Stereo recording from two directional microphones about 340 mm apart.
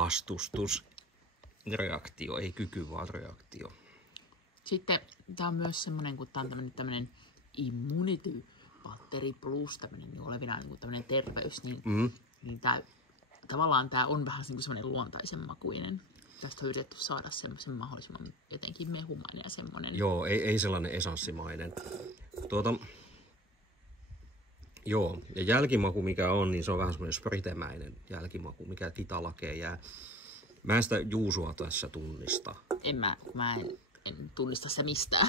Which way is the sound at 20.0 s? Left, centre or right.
Centre.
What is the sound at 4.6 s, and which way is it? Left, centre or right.
Speech, centre.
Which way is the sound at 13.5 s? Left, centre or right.
Centre.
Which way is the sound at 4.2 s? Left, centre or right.
Centre.